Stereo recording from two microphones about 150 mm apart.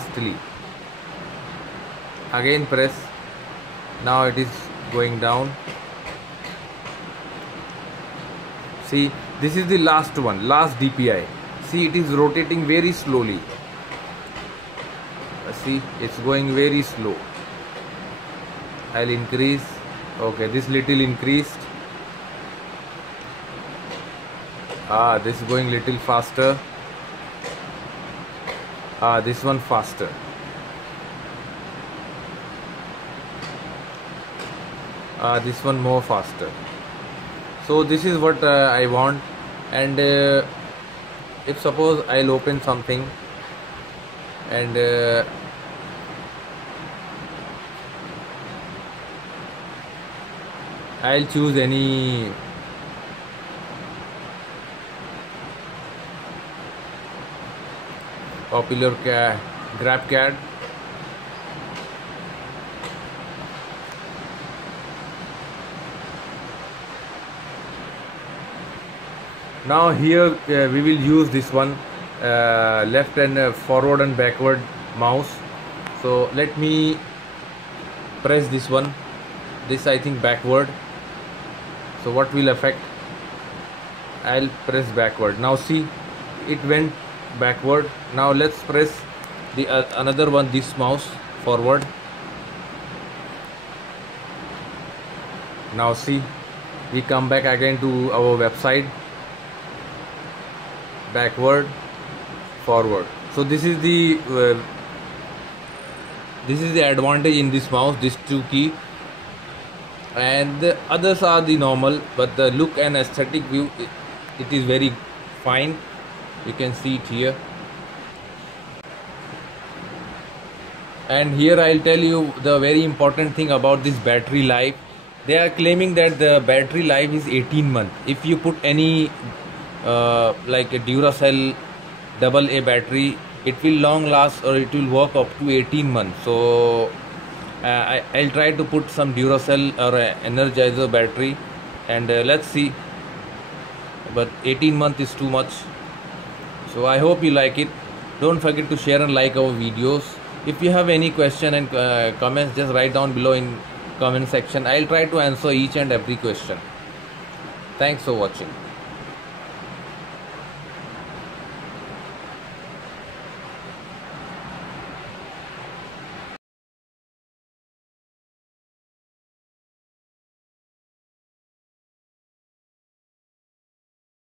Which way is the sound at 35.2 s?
25° right (ahead or behind).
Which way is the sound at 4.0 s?
25° right (ahead or behind).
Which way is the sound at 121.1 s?
35° right (ahead or behind).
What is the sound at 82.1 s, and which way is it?
Speech, 25° right (ahead or behind).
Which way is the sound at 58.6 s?
30° right (ahead or behind).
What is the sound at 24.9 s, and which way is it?
Speech, 25° right (ahead or behind).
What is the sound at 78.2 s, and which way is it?
Speech, 35° right (ahead or behind).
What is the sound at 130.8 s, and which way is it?
Speech, 45° right (ahead or behind).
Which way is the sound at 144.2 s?
45° right (ahead or behind).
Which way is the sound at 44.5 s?
30° right (ahead or behind).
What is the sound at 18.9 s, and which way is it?
Speech, 25° right (ahead or behind).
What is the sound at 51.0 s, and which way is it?
Speech, 30° right (ahead or behind).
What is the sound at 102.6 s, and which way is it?
Speech, 25° right (ahead or behind).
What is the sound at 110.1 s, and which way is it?
Speech, 35° right (ahead or behind).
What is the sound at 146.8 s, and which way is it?
Speech, 45° right (ahead or behind).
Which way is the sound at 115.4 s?
50° right (ahead or behind).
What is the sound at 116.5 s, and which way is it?
Speech, 40° right (ahead or behind).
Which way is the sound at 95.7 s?
25° right (ahead or behind).